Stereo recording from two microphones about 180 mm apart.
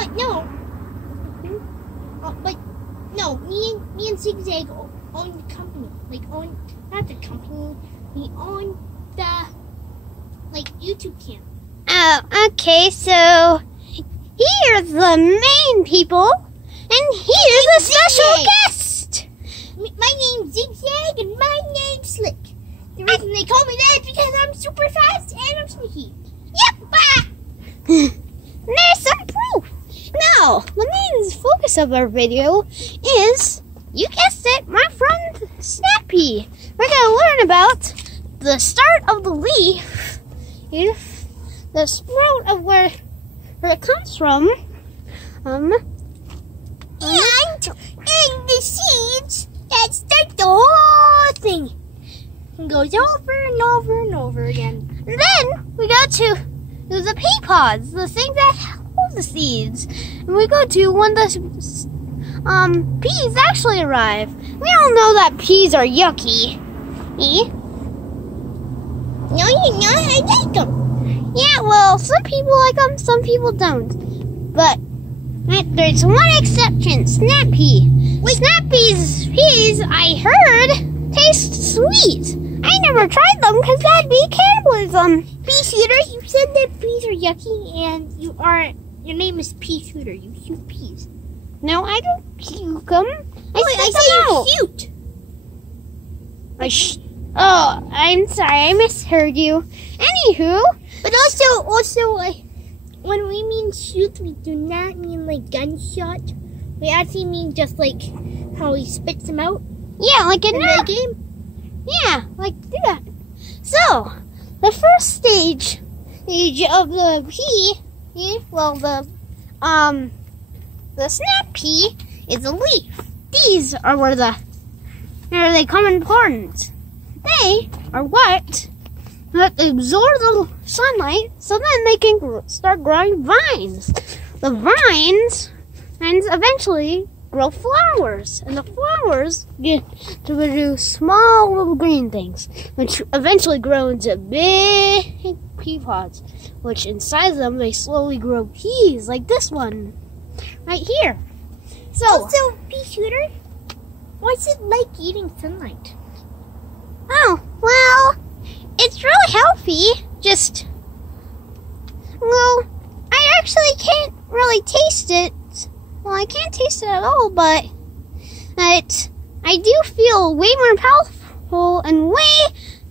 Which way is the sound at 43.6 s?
25° left (ahead or behind).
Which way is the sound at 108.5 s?
35° right (ahead or behind).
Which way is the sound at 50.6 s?
20° right (ahead or behind).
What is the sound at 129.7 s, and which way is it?
Child singing, 15° left (ahead or behind).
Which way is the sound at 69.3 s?
35° right (ahead or behind).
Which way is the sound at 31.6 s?
45° right (ahead or behind).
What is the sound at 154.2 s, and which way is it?
Speech, 70° right (ahead or behind).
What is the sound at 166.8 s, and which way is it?
A woman's voice, 5° left (ahead or behind).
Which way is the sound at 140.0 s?
20° left (ahead or behind).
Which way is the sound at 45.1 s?
15° right (ahead or behind).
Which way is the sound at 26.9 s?
45° right (ahead or behind).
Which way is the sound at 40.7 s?
15° right (ahead or behind).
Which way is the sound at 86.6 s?
30° right (ahead or behind).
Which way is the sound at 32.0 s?
25° right (ahead or behind).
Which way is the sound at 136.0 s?
10° left (ahead or behind).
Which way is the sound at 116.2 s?
45° left (ahead or behind).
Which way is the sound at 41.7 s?
25° left (ahead or behind).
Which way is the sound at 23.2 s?
50° right (ahead or behind).